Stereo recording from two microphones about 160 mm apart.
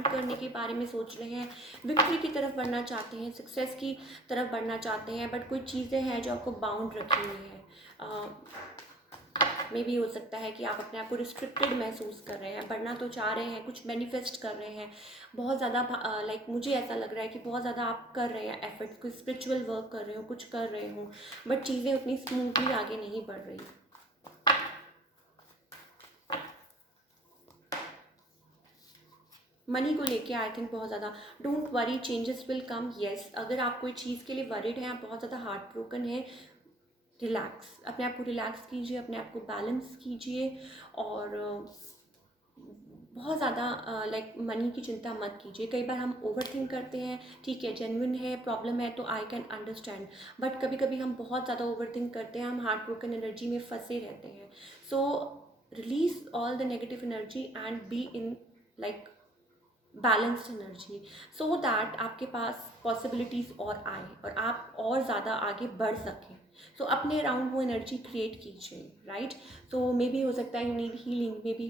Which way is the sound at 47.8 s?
Centre (ahead or behind).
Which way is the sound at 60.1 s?
Centre (ahead or behind).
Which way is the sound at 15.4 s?
5° right (ahead or behind).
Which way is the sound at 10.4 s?
Centre (ahead or behind).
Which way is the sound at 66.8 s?
Centre (ahead or behind).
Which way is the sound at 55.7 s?
Centre (ahead or behind).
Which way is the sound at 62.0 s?
Centre (ahead or behind).